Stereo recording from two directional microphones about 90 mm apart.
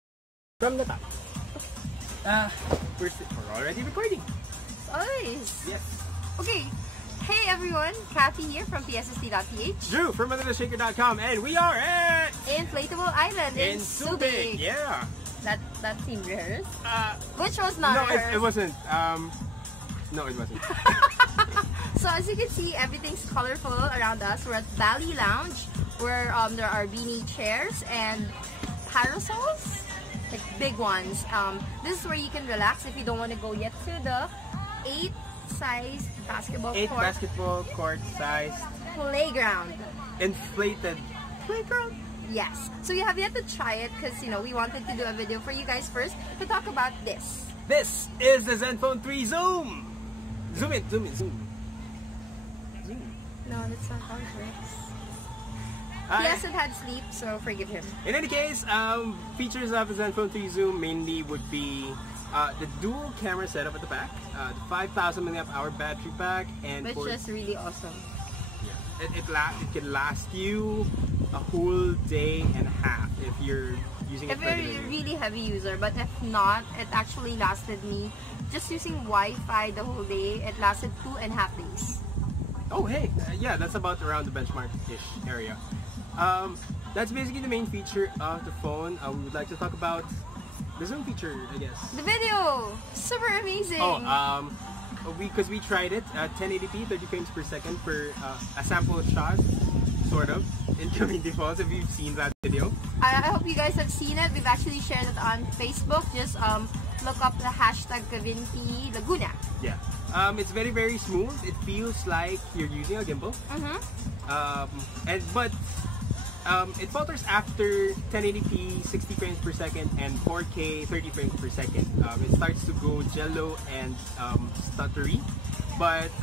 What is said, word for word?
From the top. Uh, we're, we're already recording. Nice. Yes. Okay. Hey everyone, Kathy here from P S S D dot P H. Drew from Manila Shaker dot com, and we are at Inflatable Island in, in Subic. Yeah. That that seemed rehearsed. Uh, Which was not no, rehearsed. No, it, it wasn't. Um, no, it wasn't. So as you can see, everything's colorful around us. We're at Valley Lounge, where um, there are beanie chairs and parasols, like big ones. Um, this is where you can relax if you don't want to go yet to the eight size basketball eight court. basketball court size playground. Inflated playground. Yes. So you have yet to try it because, you know, we wanted to do a video for you guys first to talk about this. This is the Zenfone three Zoom. Zoom it, zoom it, zoom. Zoom. No, that's not how it works. He hasn't had sleep, so forgive him. In any case, um, features of the Zenfone three Zoom mainly would be uh, the dual camera setup at the back, uh, the five thousand milliamp hour battery pack, and which is really awesome. Yeah, it it, la it can last you a whole day and a half if you're using it. If you're a really heavy user, but if not, it actually lasted me just using Wi-Fi the whole day. It lasted two and a half days. Oh hey, uh, yeah, that's about around the benchmark-ish area. Um, that's basically the main feature of the phone. Uh, we would like to talk about the zoom feature, I guess. The video! Super amazing! Oh, um, because we, we tried it at ten eighty p, thirty frames per second for uh, a sample shot, sort of, in Community Falls, if you've seen that video. I, I hope you guys have seen it. We've actually shared it on Facebook. Just um, look up the hashtag Cavinti Laguna. Yeah. Um, it's very, very smooth. It feels like you're using a gimbal. Mm-hmm. Um, and, but... Um, it falters after ten eighty p, sixty frames per second, and four K, thirty frames per second. Um, it starts to go jello and um, stuttery, but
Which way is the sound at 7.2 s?
25° left (ahead or behind).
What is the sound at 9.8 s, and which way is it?
A man's voice, 25° right (ahead or behind).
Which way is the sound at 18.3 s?
20° right (ahead or behind).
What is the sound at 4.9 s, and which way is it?
Speech, 15° left (ahead or behind).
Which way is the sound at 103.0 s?
30° left (ahead or behind).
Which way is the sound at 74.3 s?
20° left (ahead or behind).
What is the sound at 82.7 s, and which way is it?
Speech, 10° right (ahead or behind).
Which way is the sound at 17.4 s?
25° left (ahead or behind).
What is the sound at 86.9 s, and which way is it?
Speech, 15° right (ahead or behind).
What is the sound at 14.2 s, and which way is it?
A man's voice, 20° right (ahead or behind).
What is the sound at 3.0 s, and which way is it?
A man's voice, 20° right (ahead or behind).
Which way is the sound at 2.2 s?
50° right (ahead or behind).